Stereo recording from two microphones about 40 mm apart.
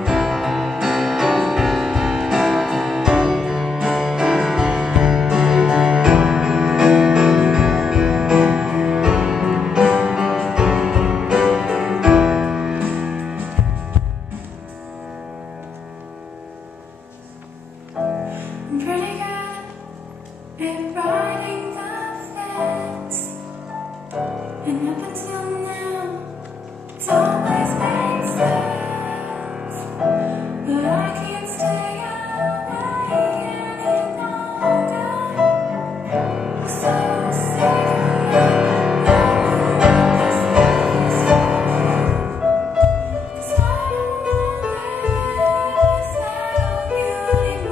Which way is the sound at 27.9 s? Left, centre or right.
Right.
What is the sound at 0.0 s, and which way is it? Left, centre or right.
Music, centre.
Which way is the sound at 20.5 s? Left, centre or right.
Right.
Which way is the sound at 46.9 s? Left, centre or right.
Right.